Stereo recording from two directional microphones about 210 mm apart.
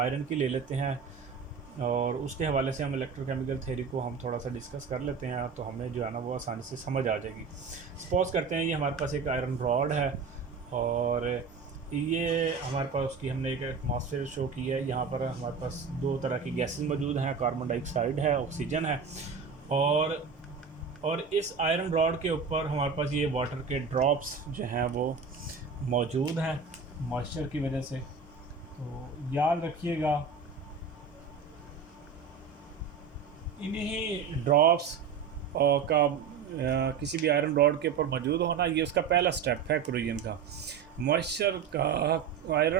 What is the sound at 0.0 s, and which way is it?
Speech, 35° right (ahead or behind).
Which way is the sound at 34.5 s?
45° right (ahead or behind).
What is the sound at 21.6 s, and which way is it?
A man's voice, 35° right (ahead or behind).